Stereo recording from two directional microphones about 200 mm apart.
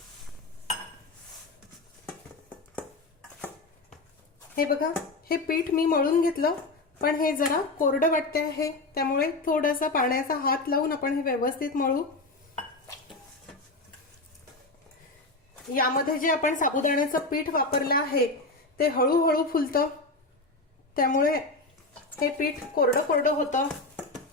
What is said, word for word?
हे बघा, हे पीठ मी मळून घेतलं, पण हे जरा कोरडं वाटते आहे, त्यामुळे थोडासा पाण्याचा हात लावून आपण हे व्यवस्थित मळू. यामध्ये जे आपण साबुदाण्याचं पीठ वापरलं आहे ते हळूहळू फुलतं, त्यामुळे हे पीठ कोरडं कोरडं होतं.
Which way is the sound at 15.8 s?
45° left (ahead or behind).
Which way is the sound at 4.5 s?
45° left (ahead or behind).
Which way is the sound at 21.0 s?
45° left (ahead or behind).